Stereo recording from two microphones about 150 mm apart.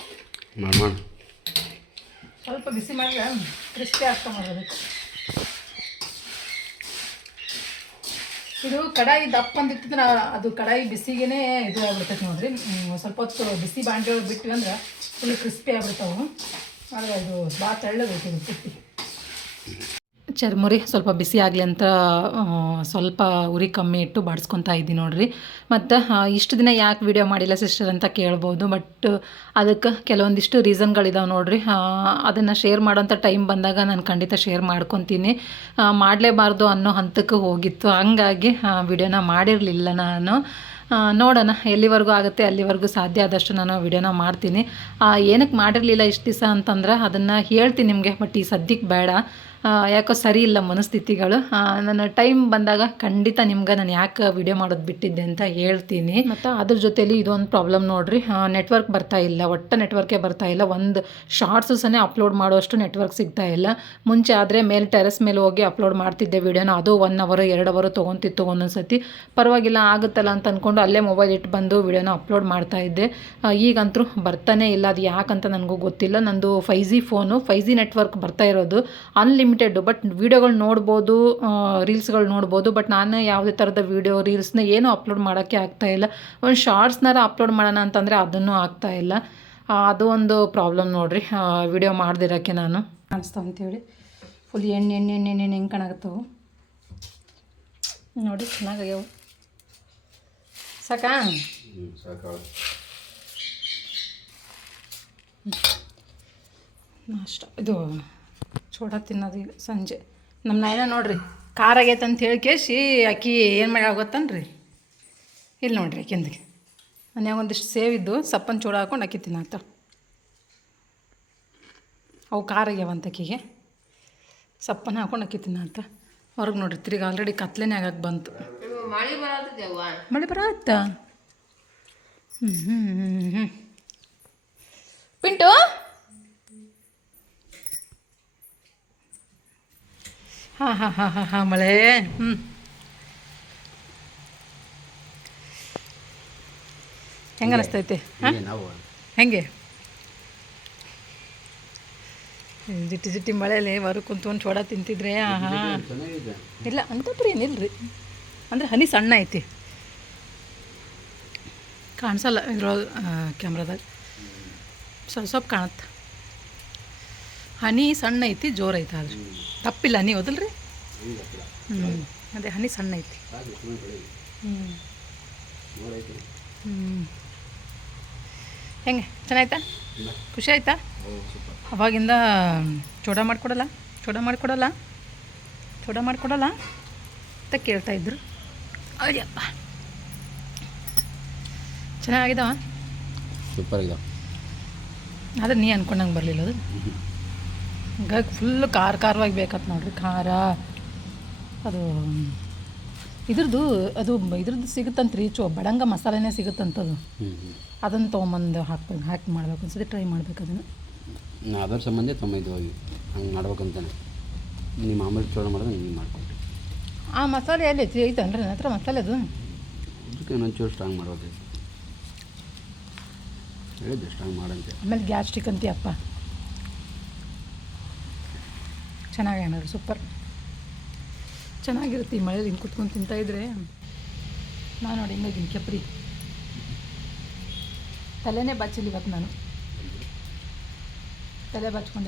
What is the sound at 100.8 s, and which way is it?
Speech, 5° right (ahead or behind).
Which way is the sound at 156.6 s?
20° left (ahead or behind).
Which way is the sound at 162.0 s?
Centre (ahead or behind).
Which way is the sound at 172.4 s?
10° left (ahead or behind).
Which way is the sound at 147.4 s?
Centre (ahead or behind).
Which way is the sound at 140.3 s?
5° left (ahead or behind).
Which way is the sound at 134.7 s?
20° left (ahead or behind).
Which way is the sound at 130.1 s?
20° left (ahead or behind).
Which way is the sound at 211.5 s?
35° right (ahead or behind).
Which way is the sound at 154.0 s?
Centre (ahead or behind).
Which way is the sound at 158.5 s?
50° left (ahead or behind).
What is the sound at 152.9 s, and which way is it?
Speech, 20° left (ahead or behind).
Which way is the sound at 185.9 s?
15° left (ahead or behind).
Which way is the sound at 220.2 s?
10° right (ahead or behind).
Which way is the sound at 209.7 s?
5° left (ahead or behind).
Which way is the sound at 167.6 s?
Centre (ahead or behind).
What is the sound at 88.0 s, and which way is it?
Speech, 20° right (ahead or behind).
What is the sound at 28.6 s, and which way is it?
Speech, 15° right (ahead or behind).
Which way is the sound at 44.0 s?
20° right (ahead or behind).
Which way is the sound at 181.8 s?
Centre (ahead or behind).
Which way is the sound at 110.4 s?
5° left (ahead or behind).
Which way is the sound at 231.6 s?
Centre (ahead or behind).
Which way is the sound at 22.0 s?
20° right (ahead or behind).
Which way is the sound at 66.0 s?
20° right (ahead or behind).